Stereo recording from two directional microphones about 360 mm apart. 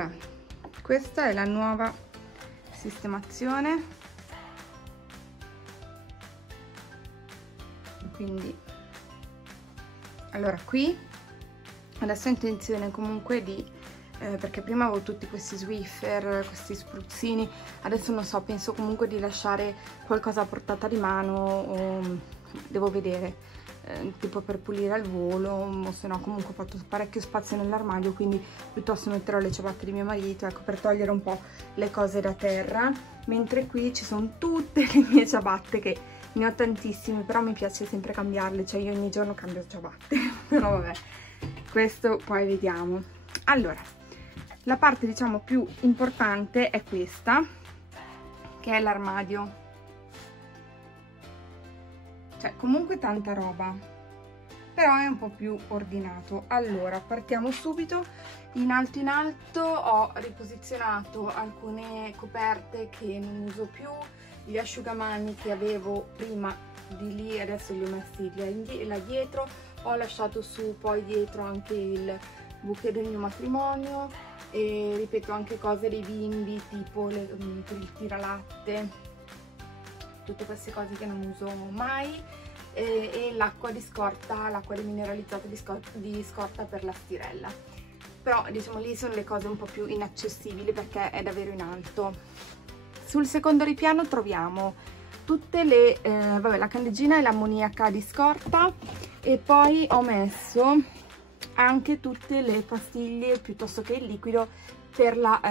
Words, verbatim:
Questa è la nuova sistemazione, quindi allora qui adesso ho intenzione comunque di eh, perché prima avevo tutti questi Swiffer, questi spruzzini, adesso non so, penso comunque di lasciare qualcosa a portata di mano, o devo vedere, eh, tipo per pulire al volo, o se no comunque ho fatto parecchio spazio nell'armadio, quindi piuttosto metterò le ciabatte di mio marito, ecco, per togliere un po' le cose da terra. Mentre qui ci sono tutte le mie ciabatte, che ne ho tantissime, però mi piace sempre cambiarle, cioè io ogni giorno cambio ciabatte. Però vabbè, questo poi vediamo. Allora, la parte diciamo più importante è questa, che è l'armadio. Cioè comunque tanta roba, però è un po' più ordinato. Allora, partiamo subito. In alto in alto ho riposizionato alcune coperte che non uso più, gli asciugamani che avevo prima di lì, adesso li ho messi là dietro. Ho lasciato su poi dietro anche il bouquet del mio matrimonio e ripeto anche cose dei bimbi, tipo le, per il tiralatte, tutte queste cose che non uso mai, e, e l'acqua di scorta, l'acqua demineralizzata di scorta, di scorta per la stirella. Però diciamo lì sono le cose un po' più inaccessibili perché è davvero in alto. Sul secondo ripiano troviamo tutte le, eh, vabbè, la candeggina e l'ammoniaca di scorta, e poi ho messo anche tutte le pastiglie piuttosto che il liquido per la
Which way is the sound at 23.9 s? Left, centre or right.
Centre.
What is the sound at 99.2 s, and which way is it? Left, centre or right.
Speech, right.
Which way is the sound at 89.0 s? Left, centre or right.
Centre.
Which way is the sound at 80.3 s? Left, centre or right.
Centre.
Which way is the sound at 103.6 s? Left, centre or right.
Centre.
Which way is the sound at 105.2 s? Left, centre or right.
Right.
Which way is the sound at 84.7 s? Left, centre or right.
Centre.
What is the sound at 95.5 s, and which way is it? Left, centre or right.
Speech, centre.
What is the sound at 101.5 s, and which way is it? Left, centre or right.
Speech, right.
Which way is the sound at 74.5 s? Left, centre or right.
Centre.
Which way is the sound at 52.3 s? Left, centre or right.
Centre.